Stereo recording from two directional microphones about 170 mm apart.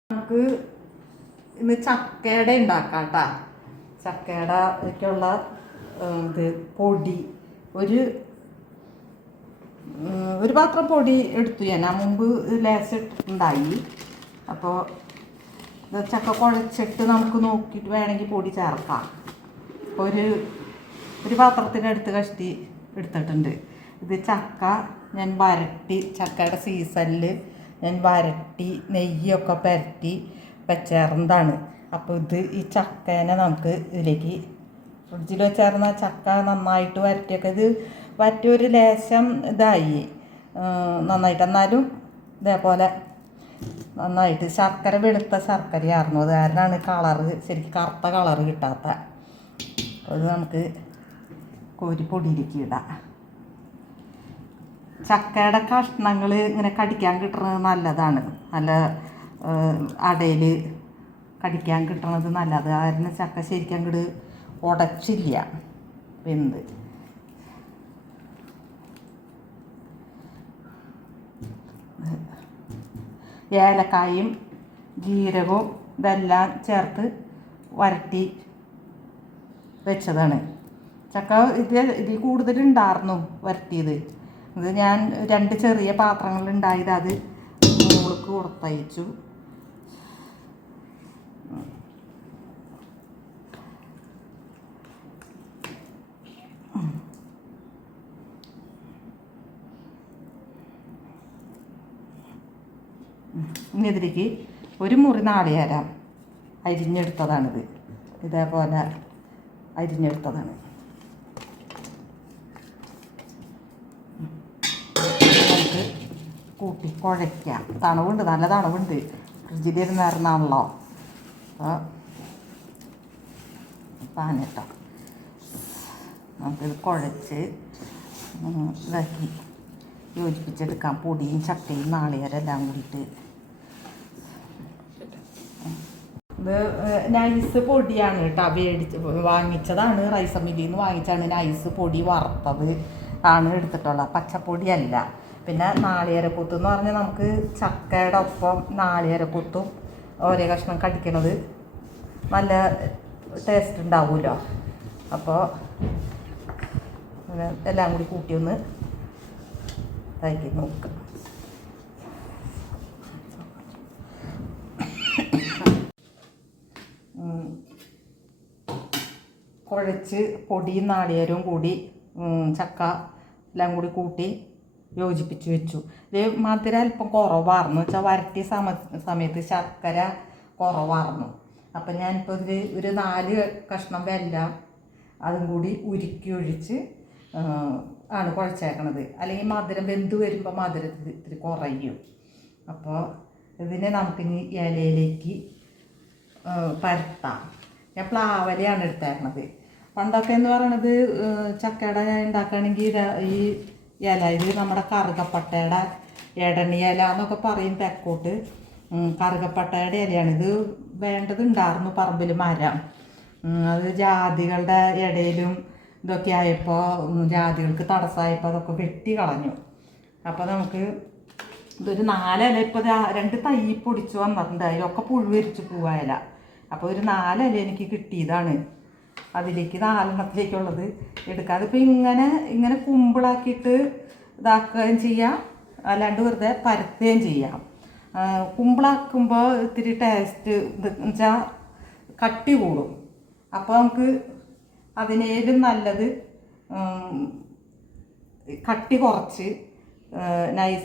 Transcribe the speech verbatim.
നമുക്ക് ഇന്ന് ചക്കയട ഉണ്ടാക്കാം കേട്ടോ. ചക്കയടയ്ക്കുള്ള ഇത് പൊടി ഒരു ഒരു പാത്രം പൊടി എടുത്തു ഞാൻ ആ മുമ്പ് ലേശം ഇട്ടിട്ടുണ്ടായി. അപ്പോൾ ചക്ക കുഴച്ചിട്ട് നമുക്ക് നോക്കിയിട്ട് വേണമെങ്കിൽ പൊടി ചേർക്കാം. അപ്പോൾ ഒരു ഒരു പാത്രത്തിനടുത്ത് കഷ്ടി എടുത്തിട്ടുണ്ട്. ഇത് ചക്ക ഞാൻ വരട്ടി, ചക്കയുടെ സീസണിൽ ഞാൻ വരട്ടി നെയ്യൊക്കെ പുരട്ടി വെച്ചേർന്നതാണ്. അപ്പോൾ ഇത് ഈ ചക്കേനെ നമുക്ക് ഇതിലേക്ക് ഫ്രിഡ്ജിൽ വെച്ചേർന്ന ചക്ക നന്നായിട്ട് വരട്ടിയൊക്കെ ഇത് വരട്ടി ഒരു ലേശം ഇതായി നന്നായിട്ട്. എന്നാലും ഇതേപോലെ നന്നായിട്ട് ശർക്കര വെളുത്ത ശർക്കരയായിരുന്നു, അത് കാരണമാണ് കളറ് ശരിക്കും കറുത്ത കളറ് കിട്ടാത്ത. അത് നമുക്ക് കോരി പൊടിയിലേക്ക് ഇടാം. ചക്കയുടെ കഷ്ണങ്ങൾ ഇങ്ങനെ കടിക്കാൻ കിട്ടുന്നത് നല്ലതാണ്, നല്ല അടയിൽ കടിക്കാൻ കിട്ടുന്നത് നല്ലത്. കാരണം ചക്ക ശരിക്കും അങ്ങോട്ട് ഉടച്ചില്ല വെന്ത്. ഏലക്കായും ജീരകവും ഇതെല്ലാം ചേർത്ത് വരട്ടി വെച്ചതാണ്. ചക്ക ഇത് ഇതിൽ കൂടുതലുണ്ടായിരുന്നു വരട്ടിയത്. ഇത് ഞാൻ രണ്ട് ചെറിയ പാത്രങ്ങളുണ്ടായത് അത് മോൾക്ക് കൊടുത്തയച്ചു. ഇനി ഇതിലേക്ക് ഒരു മുറി നാളികേരം അരിഞ്ഞെടുത്തതാണിത്, ഇതേപോലെ അരിഞ്ഞെടുത്തതാണ്. നമുക്ക് കൂട്ടി കുഴയ്ക്കാം. തണുവുണ്ട്, നല്ല തണുവുണ്ട്, ഫ്രിഡ്ജിലിരുന്നായിരുന്നാണല്ലോ. അപ്പോൾ പാനിട്ടോ നമുക്കിത് കുഴച്ച് ഇതാക്കി യോജിപ്പിച്ചെടുക്കാം. പൊടിയും ചക്കയും നാളികേരം എല്ലാം കൂടിയിട്ട്. ഇത് നൈസ് പൊടിയാണ് കേട്ടോ, മേടിച്ച് വാങ്ങിച്ചതാണ്, റൈസ് മില്ലിൽ നിന്ന് വാങ്ങിച്ചാണ്. നൈസ് പൊടി വറുത്തത് ആണ് എടുത്തിട്ടുള്ളത്, പച്ചപ്പൊടിയല്ല. പിന്നെ നാളികേരക്കൊത്ത് എന്ന് പറഞ്ഞാൽ നമുക്ക് ചക്കയുടെ ഒപ്പം നാളികേരക്കൊത്തും ഓരോ കഷ്ണം കടിക്കണത് നല്ല ടേസ്റ്റ് ഉണ്ടാവുമല്ലോ. അപ്പോൾ എല്ലാം കൂടി കൂട്ടി ഒന്ന് ഇതാക്കി നോക്കാം. കുഴച്ച് പൊടിയും നാളികേരവും കൂടി ചക്ക എല്ലാം കൂടി കൂട്ടി യോജിപ്പിച്ച് വെച്ചു. ഇത് മധുരം അല്പം കുറവായിരുന്നു വെച്ചാൽ വരട്ടിയ സമ സമയത്ത് ശർക്കര കുറവായിരുന്നു. അപ്പം ഞാനിപ്പോൾ ഇതിൽ ഒരു നാല് കഷ്ണം വെല്ലം അതും കൂടി ഉരുക്കി ഒഴിച്ച് ആണ് കുഴച്ചേക്കണത്. അല്ലെങ്കിൽ മധുരം വെന്ത് വരുമ്പോൾ മധുരം ഇത്തിരി കുറയും. അപ്പോൾ ഇതിനെ നമുക്കിനി ഇലയിലേക്ക് പരത്താം. ഞാൻ പ്ലാവലയാണ് എടുത്തേക്കണത്. പണ്ടൊക്കെ എന്ന് പറയണത് ചക്കയുടെ ഉണ്ടാക്കുകയാണെങ്കിൽ ഈ ഇല ഇത് നമ്മുടെ കറുകപ്പട്ടയുടെ ഇടണി ഇല എന്നൊക്കെ പറയും തെക്കോട്ട്. കറുകപ്പട്ടയുടെ ഇലയാണ് ഇത്. വേണ്ടത് ഉണ്ടായിരുന്നു പറമ്പിൽ മരം. അത് ജാതികളുടെ ഇടയിലും ഇതൊക്കെ ആയപ്പോൾ ജാതികൾക്ക് തടസ്സമായപ്പോൾ അതൊക്കെ വെട്ടി കളഞ്ഞു. അപ്പോൾ നമുക്ക് ഇതൊരു നാലില ഇപ്പോൾ രണ്ട് തൈ പൊടിച്ച് വന്നിട്ടുണ്ട്, അതിലൊക്കെ പുഴുവരിച്ച് പോവായില. അപ്പോൾ ഒരു നാലില എനിക്ക് കിട്ടിയതാണ്. അതിലേക്ക് നാലെണ്ണത്തിലേക്കുള്ളത് എടുക്കുക. അതിപ്പോൾ ഇങ്ങനെ ഇങ്ങനെ കുമ്പിളാക്കിയിട്ട് ഇതാക്കുകയും ചെയ്യാം, അല്ലാണ്ട് വെറുതെ പരത്തുകയും ചെയ്യാം. കുമ്പിളാക്കുമ്പോൾ ഇത്തിരി ടേസ്റ്റ് ഇത് വെച്ചാൽ കട്ടി കൂടും. അപ്പോൾ നമുക്ക് അതിനേലും നല്ലത് കട്ടി കുറച്ച് നൈസ്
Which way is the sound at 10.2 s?
25° left (ahead or behind).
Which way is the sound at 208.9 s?
30° left (ahead or behind).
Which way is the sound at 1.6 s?
20° left (ahead or behind).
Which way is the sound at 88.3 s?
25° left (ahead or behind).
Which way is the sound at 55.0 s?
10° left (ahead or behind).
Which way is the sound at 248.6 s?
5° left (ahead or behind).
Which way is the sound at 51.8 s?
15° left (ahead or behind).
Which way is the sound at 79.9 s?
30° left (ahead or behind).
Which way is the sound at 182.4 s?
15° left (ahead or behind).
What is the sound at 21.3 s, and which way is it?
A woman's voice, 10° left (ahead or behind).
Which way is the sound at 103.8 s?
15° left (ahead or behind).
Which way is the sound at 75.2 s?
15° left (ahead or behind).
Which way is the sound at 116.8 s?
20° left (ahead or behind).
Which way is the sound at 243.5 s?
15° left (ahead or behind).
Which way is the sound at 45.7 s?
25° left (ahead or behind).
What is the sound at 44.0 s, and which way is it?
A woman's voice, 25° left (ahead or behind).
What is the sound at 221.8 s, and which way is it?
A woman's voice, centre (ahead or behind).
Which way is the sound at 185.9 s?
15° left (ahead or behind).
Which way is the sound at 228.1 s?
5° left (ahead or behind).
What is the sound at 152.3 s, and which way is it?
A woman's voice, 10° left (ahead or behind).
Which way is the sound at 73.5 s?
25° left (ahead or behind).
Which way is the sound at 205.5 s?
25° left (ahead or behind).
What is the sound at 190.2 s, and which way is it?
Speech, 15° left (ahead or behind).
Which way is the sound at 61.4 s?
10° left (ahead or behind).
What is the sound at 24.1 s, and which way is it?
A woman's voice, 15° left (ahead or behind).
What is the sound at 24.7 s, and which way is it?
A woman's voice, 30° left (ahead or behind).